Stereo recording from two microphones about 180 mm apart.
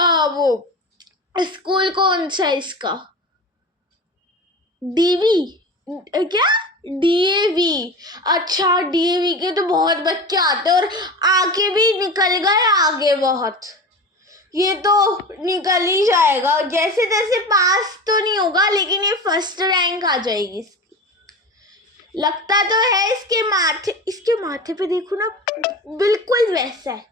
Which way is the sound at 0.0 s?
25° right (ahead or behind).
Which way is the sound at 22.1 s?
20° right (ahead or behind).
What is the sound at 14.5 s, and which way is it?
A child's voice, 20° right (ahead or behind).